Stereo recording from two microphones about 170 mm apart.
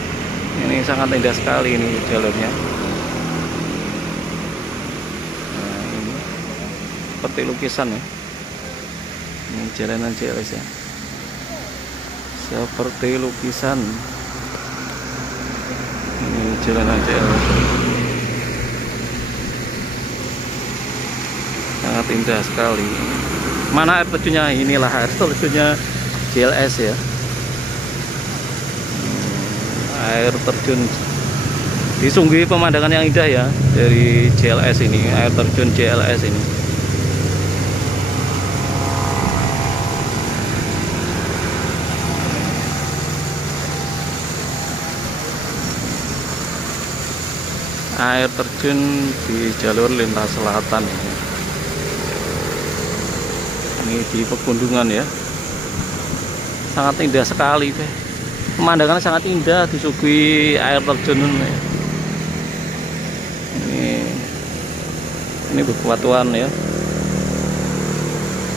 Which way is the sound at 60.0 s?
10° left (ahead or behind).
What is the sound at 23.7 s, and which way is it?
Speech, centre (ahead or behind).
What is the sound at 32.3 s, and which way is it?
Speech, 10° left (ahead or behind).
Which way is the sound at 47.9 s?
Centre (ahead or behind).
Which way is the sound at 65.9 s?
Centre (ahead or behind).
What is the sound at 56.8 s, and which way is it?
Speech, 5° left (ahead or behind).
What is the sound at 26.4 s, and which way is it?
Speech, 20° left (ahead or behind).